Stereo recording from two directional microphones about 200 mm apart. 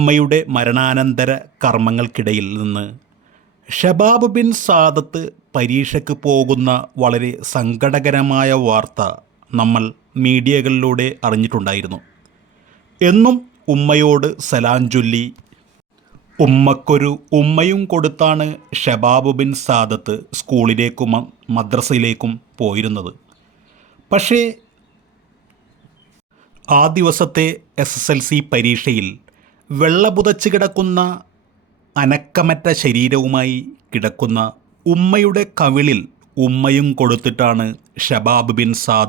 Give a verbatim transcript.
അമ്മയുടെ മരണാനന്തര കർമ്മങ്ങൾക്കിടയിൽ നിന്ന് ഷബാബ് ബിൻ സാദത്ത് പരീക്ഷയ്ക്ക് പോകുന്ന വളരെ സങ്കടകരമായ വാർത്ത നമ്മൾ മീഡിയകളിലൂടെ അറിഞ്ഞിട്ടുണ്ടായിരുന്നു. എന്നും ഉമ്മയോട് സലാം ചൊല്ലി ഉമ്മക്കൊരു ഉമ്മയും കൊടുത്താണ് ഷബാബ് ബിൻ സാദത്ത് സ്കൂളിലേക്കും മദ്രസയിലേക്കും പോയിരുന്നത്. പക്ഷേ ആ ദിവസത്തെ എസ് എസ് എൽ സി പരീക്ഷയിൽ വെള്ളപുതച്ച് കിടക്കുന്ന അനക്കമറ്റ ശരീരവുമായി കിടക്കുന്ന ഉമ്മയുടെ കവിളിൽ ഉമ്മയും കൊടുത്തിട്ടാണ് ഷബാബ് ബിൻ സാദത്ത്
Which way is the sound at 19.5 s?
35° right (ahead or behind).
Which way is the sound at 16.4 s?
35° right (ahead or behind).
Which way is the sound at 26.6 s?
45° right (ahead or behind).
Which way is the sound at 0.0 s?
40° right (ahead or behind).